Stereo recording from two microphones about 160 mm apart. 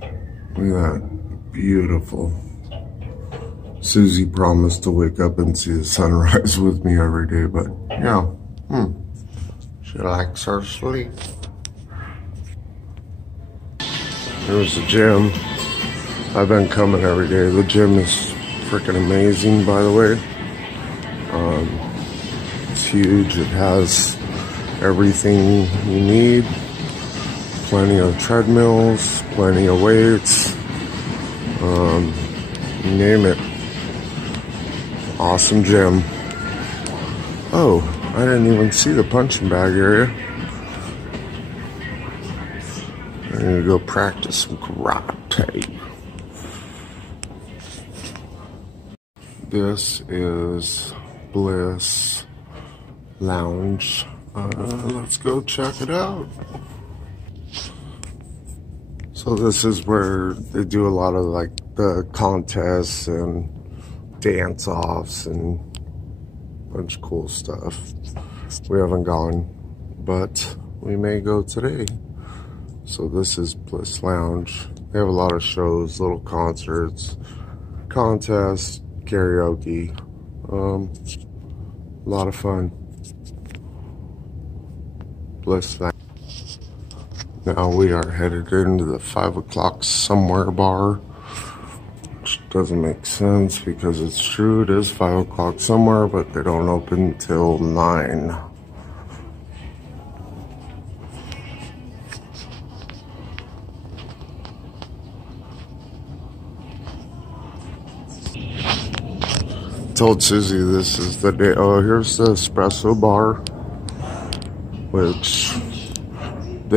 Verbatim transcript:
Look at that. Beautiful. Susie promised to wake up and see the sunrise with me every day, but yeah, hmm. She likes her sleep. There's the gym. I've been coming every day. The gym is freaking amazing, by the way. Um, it's huge. It has everything you need. Plenty of treadmills, plenty of weights. Um, you name it. Awesome gym. Oh, I didn't even see the punching bag area. I'm gonna go practice some karate. This is Bliss Lounge. Uh, let's go check it out. So this is where they do a lot of like the contests and dance-offs and a bunch of cool stuff. We haven't gone, but we may go today. So this is Bliss Lounge. They have a lot of shows, little concerts, contests, karaoke. Um, a lot of fun. Bliss Lounge. Now we are headed into the five o'clock somewhere bar. Which doesn't make sense because it's true, it is five o'clock somewhere, but they don't open till nine. Told Susie this is the day. Oh, here's the espresso bar, which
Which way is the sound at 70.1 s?
10° left (ahead or behind).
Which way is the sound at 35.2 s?
15° left (ahead or behind).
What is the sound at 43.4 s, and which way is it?
Speech, 15° left (ahead or behind).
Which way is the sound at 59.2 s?
15° left (ahead or behind).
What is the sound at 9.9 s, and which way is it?
Speech, centre (ahead or behind).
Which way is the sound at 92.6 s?
5° left (ahead or behind).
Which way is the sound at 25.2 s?
15° left (ahead or behind).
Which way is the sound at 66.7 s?
10° left (ahead or behind).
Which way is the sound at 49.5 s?
10° left (ahead or behind).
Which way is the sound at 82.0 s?
5° left (ahead or behind).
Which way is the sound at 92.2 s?
10° left (ahead or behind).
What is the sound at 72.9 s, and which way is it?
Speech, 10° left (ahead or behind).